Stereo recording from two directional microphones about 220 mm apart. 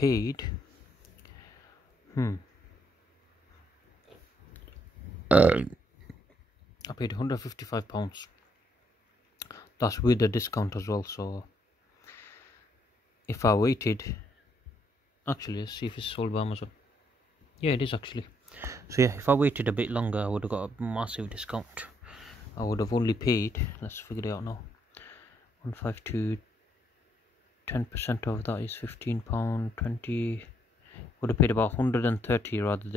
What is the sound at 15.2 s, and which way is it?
Speech, 15° left (ahead or behind).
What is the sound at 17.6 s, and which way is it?
Speech, 25° left (ahead or behind).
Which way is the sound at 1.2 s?
15° left (ahead or behind).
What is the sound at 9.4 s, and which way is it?
Speech, 15° left (ahead or behind).